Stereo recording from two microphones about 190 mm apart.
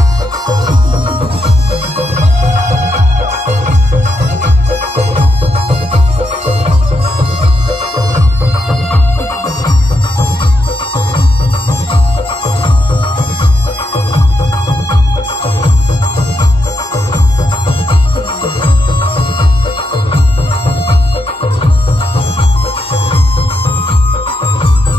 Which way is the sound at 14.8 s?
25° left (ahead or behind).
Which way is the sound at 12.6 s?
25° left (ahead or behind).